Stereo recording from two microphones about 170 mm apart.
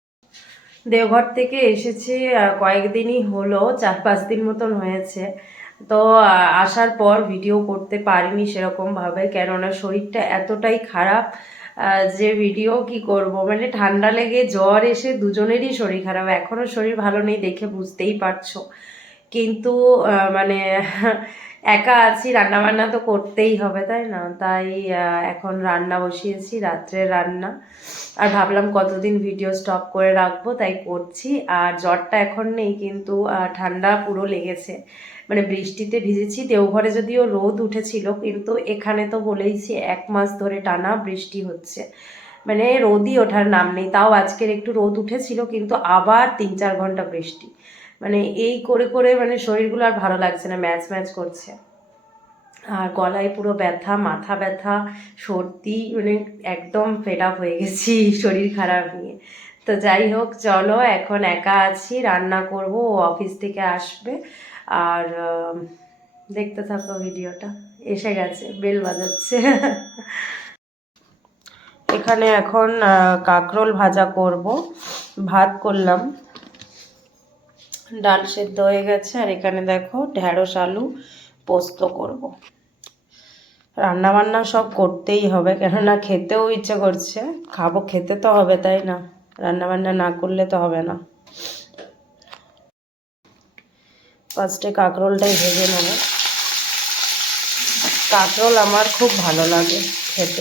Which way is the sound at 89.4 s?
Centre (ahead or behind).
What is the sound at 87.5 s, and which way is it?
Speech, 25° right (ahead or behind).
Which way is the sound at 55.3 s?
15° right (ahead or behind).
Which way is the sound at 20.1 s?
Centre (ahead or behind).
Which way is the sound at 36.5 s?
Centre (ahead or behind).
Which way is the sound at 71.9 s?
5° left (ahead or behind).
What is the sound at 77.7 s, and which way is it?
A woman's voice, 10° right (ahead or behind).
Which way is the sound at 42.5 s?
10° left (ahead or behind).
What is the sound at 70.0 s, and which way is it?
A woman's voice, 5° left (ahead or behind).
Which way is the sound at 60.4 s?
5° left (ahead or behind).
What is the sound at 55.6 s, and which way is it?
Speech, 5° left (ahead or behind).